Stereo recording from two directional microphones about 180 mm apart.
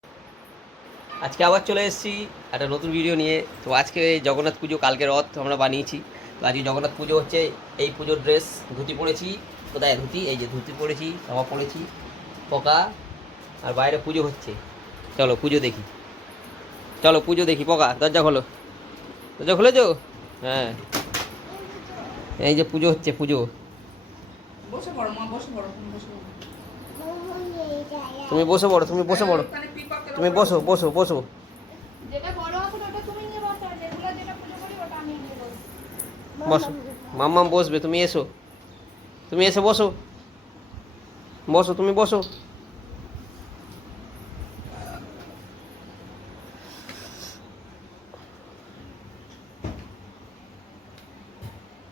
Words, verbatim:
আজকে আবার চলে এসেছি একটা নতুন ভিডিও নিয়ে। তো আজকে জগন্নাথ পুজো, কালকে রথ আমরা বানিয়েছি। তো আজকে জগন্নাথ পুজো হচ্ছে, এই পুজোর ড্রেস ধুতি পরেছি। কোথায় ধুতি? এই যে ধুতি পরেছি, জামা পরেছি, পকা, আর বাইরে পুজো হচ্ছে। চলো পুজো দেখি, চলো পুজো দেখি। পকা দরজা খোলো, দরজা খুলেছো? হ্যাঁ, এই যে পুজো হচ্ছে, পুজো। তুমি বসে পড়ো, তুমি বসে পড়ো, তুমি বসো বসো বসো। বসো, মাম্মাম বসবে, তুমি এসো, তুমি এসে বসো, বসো, তুমি বসো।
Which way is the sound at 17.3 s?
5° left (ahead or behind).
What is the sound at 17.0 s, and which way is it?
Speech, 5° left (ahead or behind).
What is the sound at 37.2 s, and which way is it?
A man's voice, 10° left (ahead or behind).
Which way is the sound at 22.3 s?
10° right (ahead or behind).